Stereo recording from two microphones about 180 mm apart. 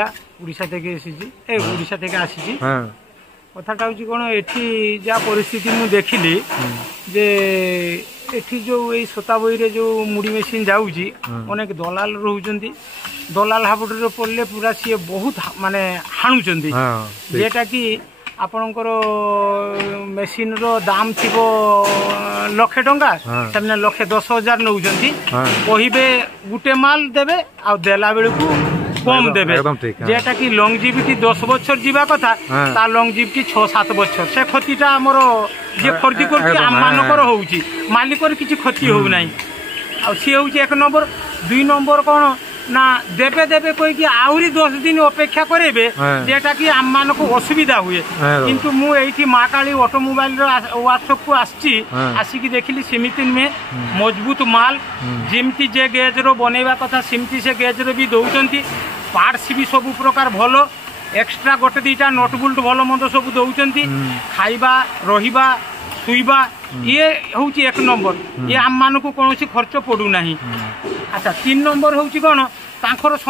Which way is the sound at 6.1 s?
5° right (ahead or behind).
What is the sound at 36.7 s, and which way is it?
Speech, 5° right (ahead or behind).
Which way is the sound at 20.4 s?
Centre (ahead or behind).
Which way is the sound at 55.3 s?
Centre (ahead or behind).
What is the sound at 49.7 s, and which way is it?
Speech, 5° left (ahead or behind).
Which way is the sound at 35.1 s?
10° left (ahead or behind).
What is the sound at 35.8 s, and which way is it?
Speech, 5° right (ahead or behind).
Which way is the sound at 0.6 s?
Centre (ahead or behind).